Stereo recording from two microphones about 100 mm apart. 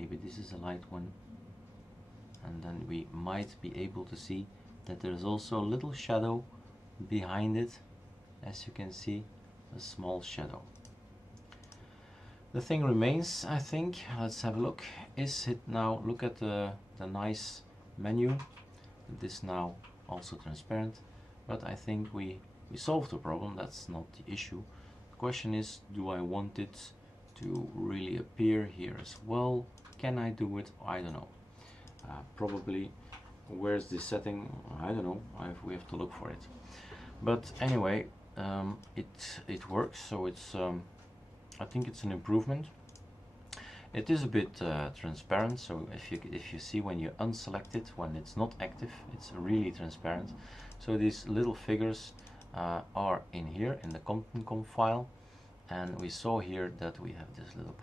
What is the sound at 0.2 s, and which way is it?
Speech, 10° left (ahead or behind).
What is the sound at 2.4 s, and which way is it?
Speech, 5° left (ahead or behind).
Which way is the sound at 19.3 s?
5° left (ahead or behind).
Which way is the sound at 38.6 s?
5° left (ahead or behind).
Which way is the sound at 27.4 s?
25° left (ahead or behind).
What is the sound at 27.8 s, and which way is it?
Speech, 5° left (ahead or behind).